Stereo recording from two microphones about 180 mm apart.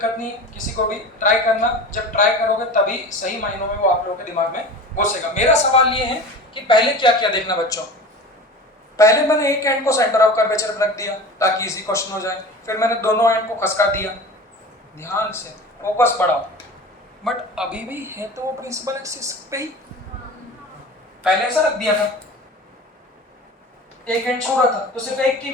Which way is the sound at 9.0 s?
15° left (ahead or behind).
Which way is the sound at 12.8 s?
15° left (ahead or behind).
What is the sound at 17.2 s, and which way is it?
A woman's voice, 5° right (ahead or behind).